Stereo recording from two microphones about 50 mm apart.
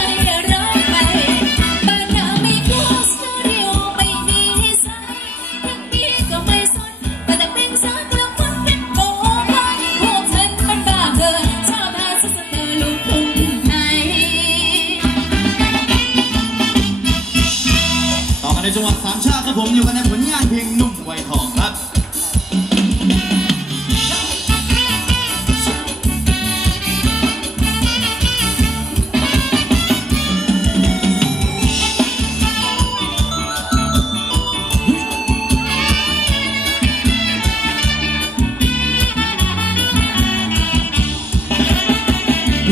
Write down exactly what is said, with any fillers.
ในจังหวัดสามชาติครับผมอยู่กันในผลงานเพลงหนุ่มวัยทองครับ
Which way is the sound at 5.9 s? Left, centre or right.
Left.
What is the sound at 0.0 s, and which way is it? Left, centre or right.
Music, left.